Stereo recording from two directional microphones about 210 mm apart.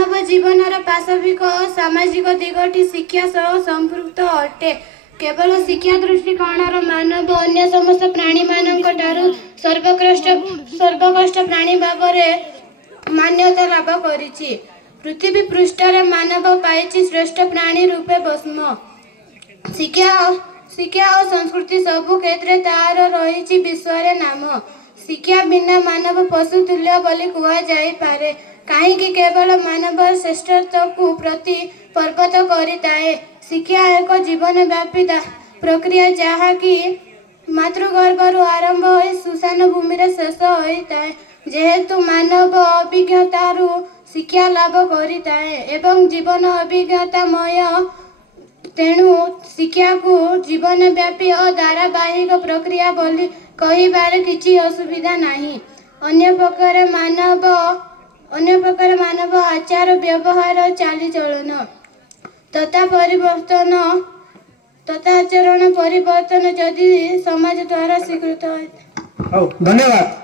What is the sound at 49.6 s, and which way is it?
Speech, 55° left (ahead or behind).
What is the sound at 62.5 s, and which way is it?
Speech, 55° left (ahead or behind).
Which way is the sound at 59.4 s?
55° left (ahead or behind).